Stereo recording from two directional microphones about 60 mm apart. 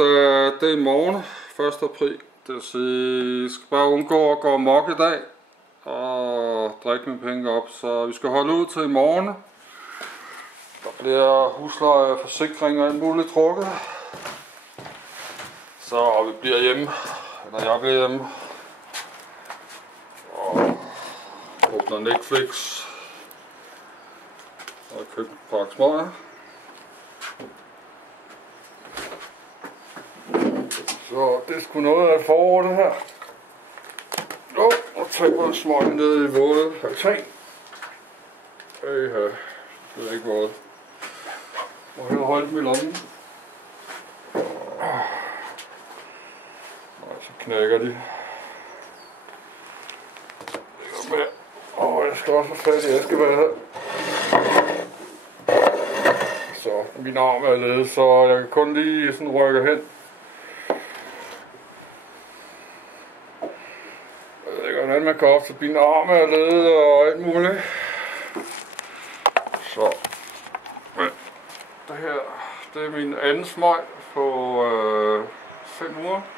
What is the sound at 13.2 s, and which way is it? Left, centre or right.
Speech, centre.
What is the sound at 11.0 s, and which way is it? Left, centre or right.
Speech, right.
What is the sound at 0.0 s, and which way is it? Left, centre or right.
Speech, centre.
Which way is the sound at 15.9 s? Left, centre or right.
Right.